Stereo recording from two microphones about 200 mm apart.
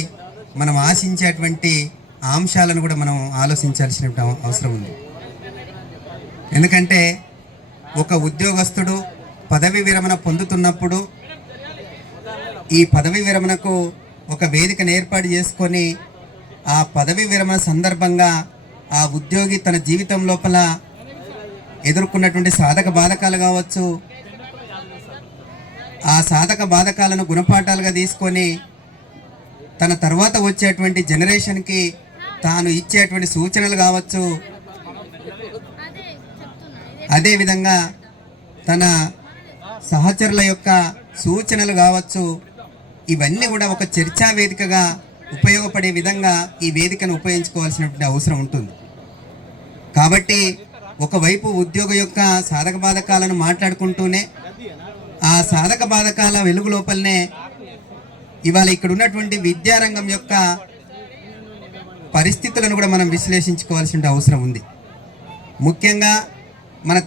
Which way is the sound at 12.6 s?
45° left (ahead or behind).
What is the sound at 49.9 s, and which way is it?
Speech, 50° left (ahead or behind).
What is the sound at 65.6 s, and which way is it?
Speech, 45° left (ahead or behind).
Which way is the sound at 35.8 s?
55° left (ahead or behind).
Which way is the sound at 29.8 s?
45° left (ahead or behind).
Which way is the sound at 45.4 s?
45° left (ahead or behind).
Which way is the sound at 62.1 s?
45° left (ahead or behind).